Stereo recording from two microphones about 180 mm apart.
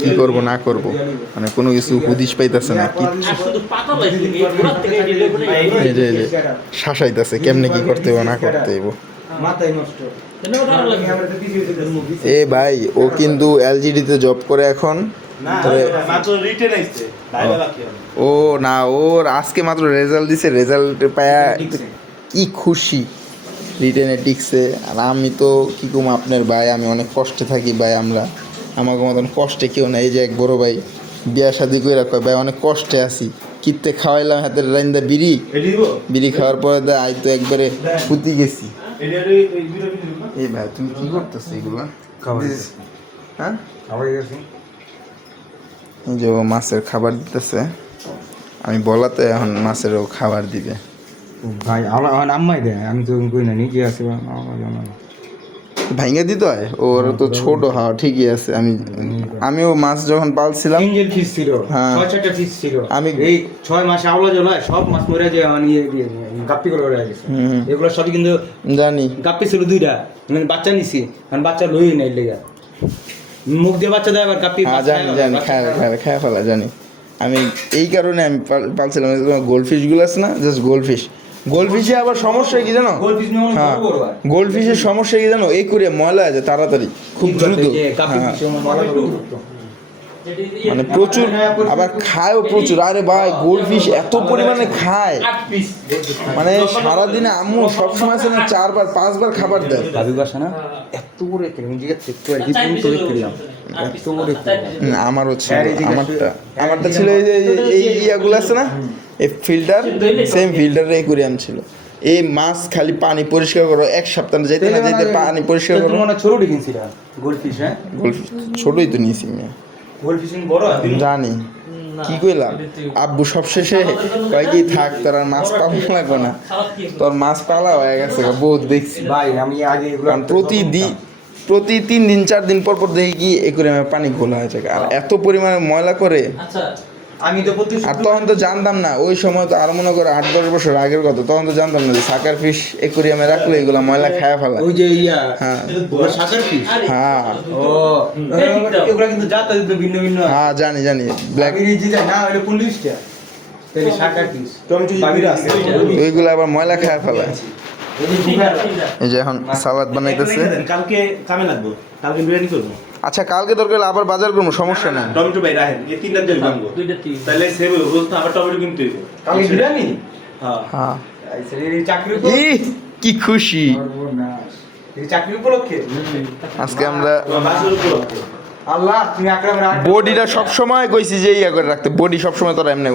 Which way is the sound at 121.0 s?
30° right (ahead or behind).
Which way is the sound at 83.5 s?
60° right (ahead or behind).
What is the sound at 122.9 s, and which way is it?
A man's voice, 55° right (ahead or behind).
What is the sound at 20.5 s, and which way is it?
Speech, 10° right (ahead or behind).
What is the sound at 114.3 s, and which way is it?
A man's voice, 50° right (ahead or behind).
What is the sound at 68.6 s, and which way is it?
A man's voice, 30° right (ahead or behind).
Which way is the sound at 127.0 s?
35° right (ahead or behind).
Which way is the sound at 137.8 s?
55° right (ahead or behind).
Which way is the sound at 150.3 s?
50° right (ahead or behind).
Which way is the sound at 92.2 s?
50° right (ahead or behind).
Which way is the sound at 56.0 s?
Centre (ahead or behind).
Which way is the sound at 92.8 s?
25° right (ahead or behind).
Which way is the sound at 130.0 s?
50° right (ahead or behind).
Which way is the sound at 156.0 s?
60° right (ahead or behind).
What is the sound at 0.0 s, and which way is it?
A man's voice, 5° right (ahead or behind).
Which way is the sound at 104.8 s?
75° right (ahead or behind).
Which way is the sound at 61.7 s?
20° right (ahead or behind).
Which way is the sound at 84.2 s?
45° right (ahead or behind).